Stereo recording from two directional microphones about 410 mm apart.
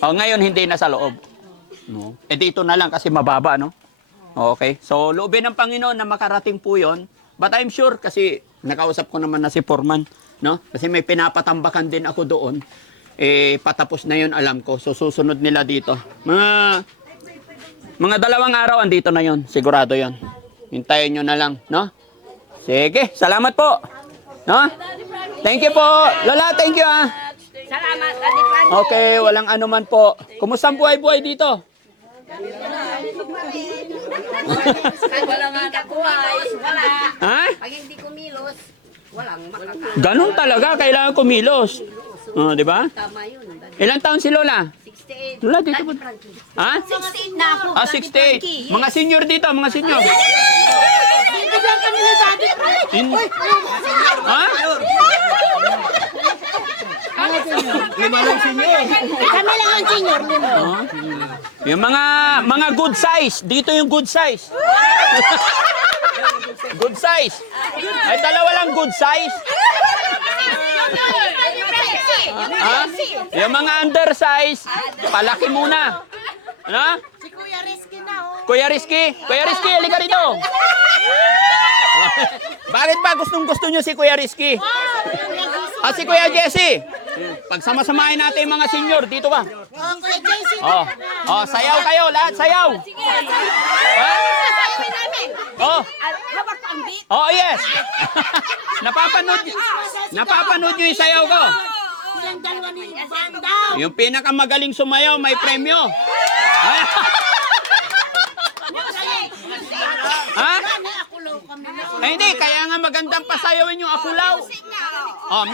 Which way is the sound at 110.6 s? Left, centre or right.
Right.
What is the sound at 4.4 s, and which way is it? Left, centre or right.
Speech, left.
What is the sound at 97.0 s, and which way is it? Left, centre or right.
Speech, left.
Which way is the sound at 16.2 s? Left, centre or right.
Centre.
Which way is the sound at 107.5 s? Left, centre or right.
Left.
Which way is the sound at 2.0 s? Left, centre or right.
Left.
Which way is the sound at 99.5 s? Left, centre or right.
Right.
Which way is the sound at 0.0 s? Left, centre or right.
Left.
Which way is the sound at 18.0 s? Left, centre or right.
Left.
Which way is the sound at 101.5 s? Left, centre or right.
Right.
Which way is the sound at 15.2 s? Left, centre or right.
Left.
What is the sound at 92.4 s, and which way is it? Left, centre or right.
Chatter, left.